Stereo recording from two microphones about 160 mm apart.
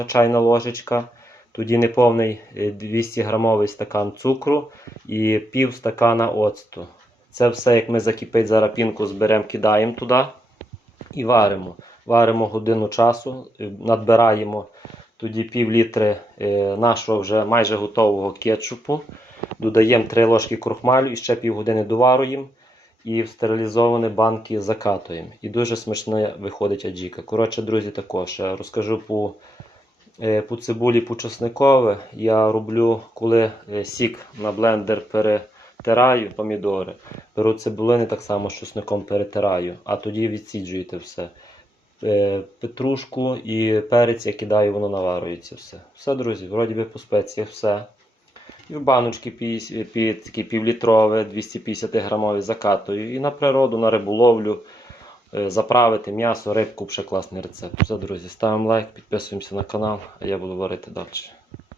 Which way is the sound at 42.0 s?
25° left (ahead or behind).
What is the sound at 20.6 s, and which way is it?
Speech, 20° left (ahead or behind).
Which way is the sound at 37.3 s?
20° left (ahead or behind).